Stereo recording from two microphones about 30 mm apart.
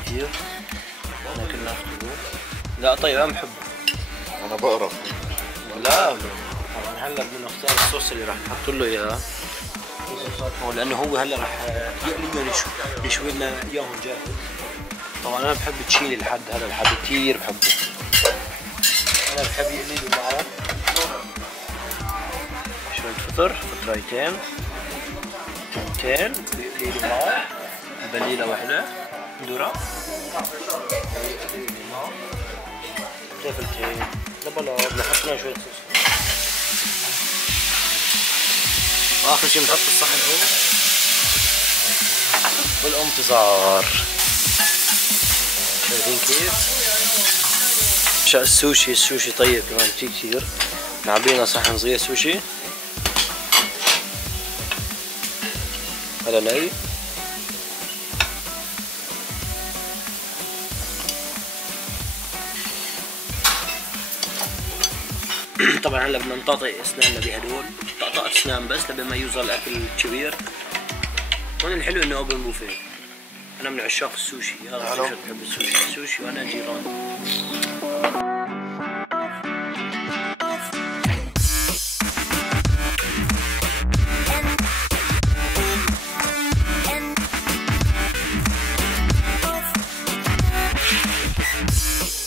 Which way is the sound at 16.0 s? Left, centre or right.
Centre.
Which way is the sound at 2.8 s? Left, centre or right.
Right.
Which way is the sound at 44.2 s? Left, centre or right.
Centre.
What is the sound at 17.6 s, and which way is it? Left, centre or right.
Stir, centre.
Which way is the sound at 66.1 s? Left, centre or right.
Left.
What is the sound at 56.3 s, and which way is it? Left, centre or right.
Speech, centre.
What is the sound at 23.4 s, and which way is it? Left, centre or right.
Speech, left.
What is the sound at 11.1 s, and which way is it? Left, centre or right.
Speech, left.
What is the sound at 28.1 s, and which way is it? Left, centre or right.
Speech, left.